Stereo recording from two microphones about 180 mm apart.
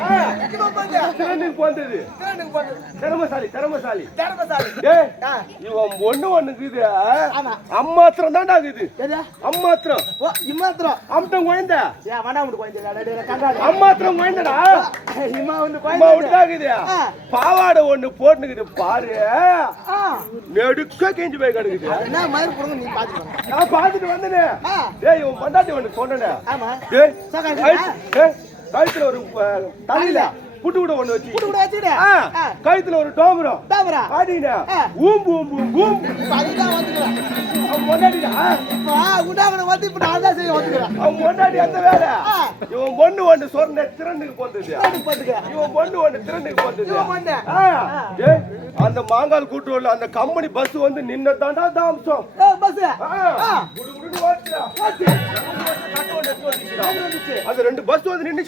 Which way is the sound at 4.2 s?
15° right (ahead or behind).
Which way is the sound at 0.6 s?
15° right (ahead or behind).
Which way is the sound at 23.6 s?
10° left (ahead or behind).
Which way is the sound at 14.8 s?
20° right (ahead or behind).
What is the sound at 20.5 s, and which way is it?
Speech, centre (ahead or behind).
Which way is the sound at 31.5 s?
20° right (ahead or behind).